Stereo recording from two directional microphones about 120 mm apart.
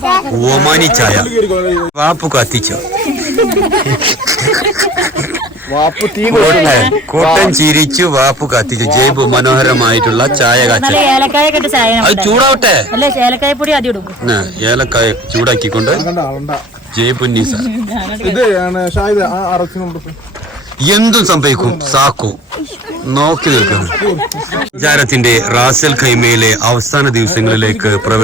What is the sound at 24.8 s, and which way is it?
Speech, 15° right (ahead or behind).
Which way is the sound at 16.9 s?
40° right (ahead or behind).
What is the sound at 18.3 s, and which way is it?
Speech, 5° left (ahead or behind).